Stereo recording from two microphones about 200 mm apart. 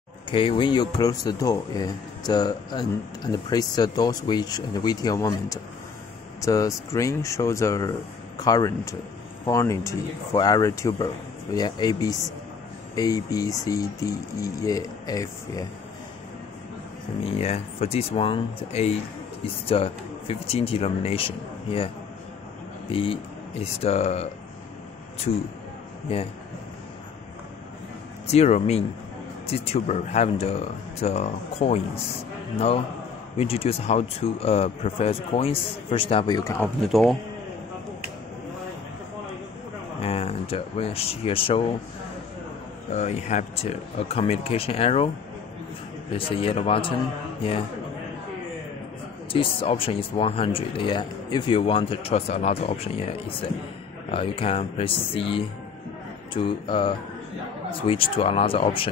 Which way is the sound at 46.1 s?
25° left (ahead or behind).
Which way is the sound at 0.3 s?
25° left (ahead or behind).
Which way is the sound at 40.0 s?
30° left (ahead or behind).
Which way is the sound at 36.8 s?
Centre (ahead or behind).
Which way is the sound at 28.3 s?
35° left (ahead or behind).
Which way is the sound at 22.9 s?
25° left (ahead or behind).